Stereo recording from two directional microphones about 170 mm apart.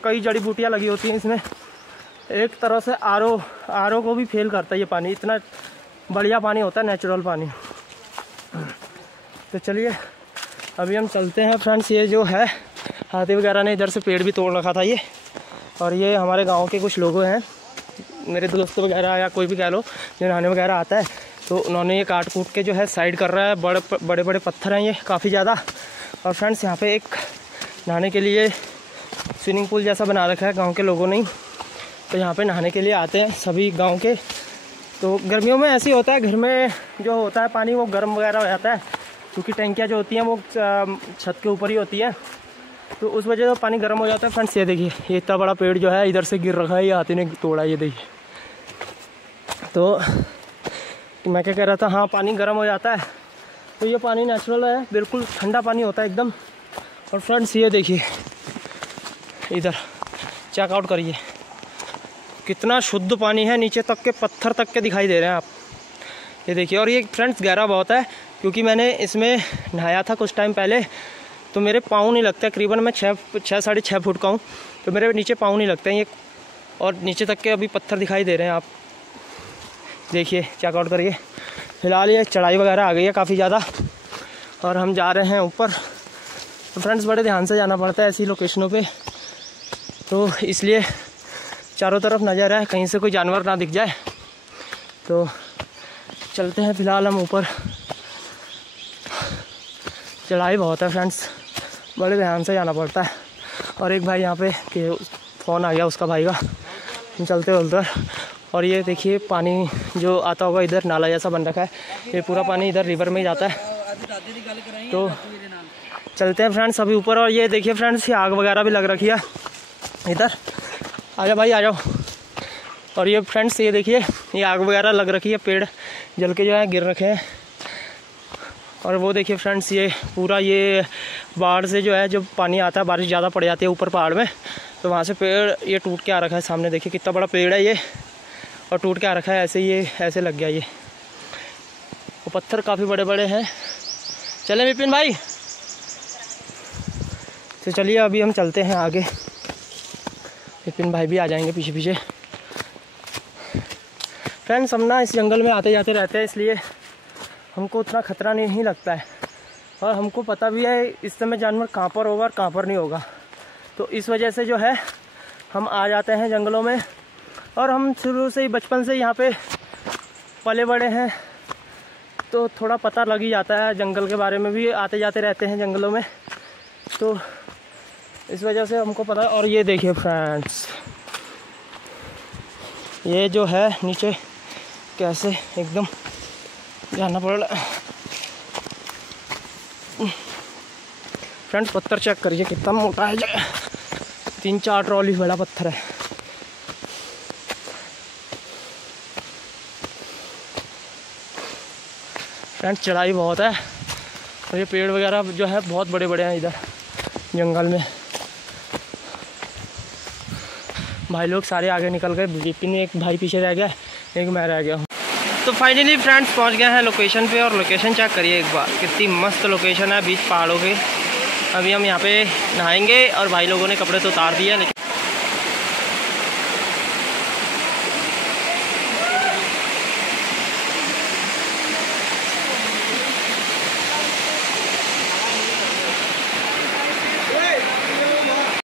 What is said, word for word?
कई जड़ी बूटियाँ लगी होती हैं इसमें। एक तरह से आर ओ आर ओ को भी फेल करता है ये पानी, इतना बढ़िया पानी होता है, नेचुरल पानी। तो चलिए अभी हम चलते हैं फ्रेंड्स। ये जो है हाथी वगैरह ने इधर से पेड़ भी तोड़ रखा था ये, और ये हमारे गांव के कुछ लोग हैं, मेरे दोस्त वगैरह या कोई भी कह लो जो नहाने वगैरह आता है, तो उन्होंने ये काट कूट के जो है साइड कर रहा है। बड़े बड़े बड़े पत्थर हैं ये काफ़ी ज़्यादा। और फ्रेंड्स यहाँ पे एक नहाने के लिए स्विमिंग पूल जैसा बना रखा है गांव के लोगों ने, तो यहाँ पे नहाने के लिए आते हैं सभी गांव के। तो गर्मियों में ऐसे ही होता है, घर में जो होता है पानी वो गर्म वगैरह हो जाता है, क्योंकि टंकियाँ जो होती हैं वो छत के ऊपर ही होती हैं, तो उस वजह से पानी गर्म हो जाता है। फ्रेंड्स ये देखिए ये इतना बड़ा पेड़ जो है इधर से गिर रखा है, ये हाथी ने तोड़ा, ये देखिए। तो मैं क्या कह रहा था, हाँ पानी गर्म हो जाता है, तो ये पानी नेचुरल है, बिल्कुल ठंडा पानी होता है एकदम। और फ्रेंड्स ये देखिए इधर चेकआउट करिए कितना शुद्ध पानी है, नीचे तक के पत्थर तक के दिखाई दे रहे हैं आप, ये देखिए। और ये फ्रेंड्स गहरा बहुत है, क्योंकि मैंने इसमें नहाया था कुछ टाइम पहले, तो मेरे पाँव नहीं लगते, करीबन मैं छः छः साढ़े छः फुट का हूँ, तो मेरे नीचे पाँव नहीं लगते हैं ये, और नीचे तक के अभी पत्थर दिखाई दे रहे हैं आप देखिए, चेकआउट करिए। फिलहाल ये चढ़ाई वगैरह आ गई है काफ़ी ज़्यादा, और हम जा रहे हैं ऊपर। तो फ्रेंड्स बड़े ध्यान से जाना पड़ता है ऐसी लोकेशनों पे, तो इसलिए चारों तरफ नज़र है, कहीं से कोई जानवर ना दिख जाए। तो चलते हैं फ़िलहाल हम ऊपर। चढ़ाई बहुत है फ्रेंड्स, बड़े ध्यान से जाना पड़ता है। और एक भाई यहाँ पे कि फ़ोन आ गया उसका भाई का, हम चलते उधर। और ये देखिए पानी जो आता होगा इधर, नाला जैसा बन रखा है, ये पूरा पानी इधर रिवर में ही जाता है। तो चलते हैं फ्रेंड्स अभी ऊपर। और ये देखिए फ्रेंड्स ये आग वगैरह भी लग रखी है इधर, आ जाओ भाई आ जाओ। और ये फ्रेंड्स ये देखिए ये आग वगैरह लग रखी है, पेड़ जल के जो है गिर रखे हैं। और वो देखिए फ्रेंड्स ये पूरा ये बाढ़ से जो है जब पानी आता है, बारिश ज़्यादा पड़ जाती है ऊपर पहाड़ में, तो वहाँ से पेड़ ये टूट के आ रखा है। सामने देखिए कितना बड़ा पेड़ है ये, और टूट के आ रखा है ऐसे, ये ऐसे लग गया ये। वो पत्थर काफ़ी बड़े बड़े हैं। चले विपिन भाई, तो चलिए अभी हम चलते हैं आगे। विपिन भाई भी आ जाएंगे पीछे पीछे। फ्रेंड्स हम ना इस जंगल में आते जाते रहते हैं, इसलिए हमको उतना ख़तरा नहीं लगता है, और हमको पता भी है इस समय जानवर कहाँ पर होगा और कहाँ पर नहीं होगा। तो इस वजह से जो है हम आ जाते हैं जंगलों में। और हम शुरू से ही बचपन से यहाँ पे पले बड़े हैं, तो थोड़ा पता लग ही जाता है जंगल के बारे में भी, आते जाते रहते हैं जंगलों में, तो इस वजह से हमको पता है। और ये देखिए फ्रेंड्स ये जो है नीचे कैसे एकदम जाना पड़ रहा है। फ्रेंड्स पत्थर चेक करिए कितना मोटा है, तीन चार ट्रॉली बड़ा पत्थर है। फ्रेंड्स चढ़ाई बहुत है, और ये पेड़ वगैरह जो है बहुत बड़े बड़े हैं इधर जंगल में। भाई लोग सारे आगे निकल गए, विपिन एक भाई पीछे रह गया, एक मैं रह गया हूँ। तो फाइनली फ्रेंड्स पहुँच गए हैं लोकेशन पे, और लोकेशन चेक करिए एक बार, कितनी मस्त लोकेशन है बीच पहाड़ों के। अभी हम यहाँ पे नहाएंगे, और भाई लोगों ने कपड़े तो उतार दिए, लेकिन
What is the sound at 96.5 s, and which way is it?
Speech, 20° left (ahead or behind).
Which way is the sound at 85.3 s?
20° left (ahead or behind).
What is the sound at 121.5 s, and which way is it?
Speech, centre (ahead or behind).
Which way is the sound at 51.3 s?
20° right (ahead or behind).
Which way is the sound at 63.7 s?
15° left (ahead or behind).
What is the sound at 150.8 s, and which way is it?
Speech, centre (ahead or behind).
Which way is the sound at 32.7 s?
20° left (ahead or behind).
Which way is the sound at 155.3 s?
40° left (ahead or behind).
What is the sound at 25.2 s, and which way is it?
Speech, 15° left (ahead or behind).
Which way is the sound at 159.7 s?
30° left (ahead or behind).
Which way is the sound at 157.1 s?
20° left (ahead or behind).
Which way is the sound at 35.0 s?
10° left (ahead or behind).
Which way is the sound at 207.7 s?
25° left (ahead or behind).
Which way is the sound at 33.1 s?
35° left (ahead or behind).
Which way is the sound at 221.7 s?
Centre (ahead or behind).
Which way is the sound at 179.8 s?
15° left (ahead or behind).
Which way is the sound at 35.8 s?
45° left (ahead or behind).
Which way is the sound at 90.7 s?
10° left (ahead or behind).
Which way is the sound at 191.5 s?
5° left (ahead or behind).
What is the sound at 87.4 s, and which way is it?
Speech, 20° left (ahead or behind).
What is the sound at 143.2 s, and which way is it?
Speech, centre (ahead or behind).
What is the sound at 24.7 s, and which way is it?
Speech, centre (ahead or behind).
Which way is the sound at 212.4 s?
40° left (ahead or behind).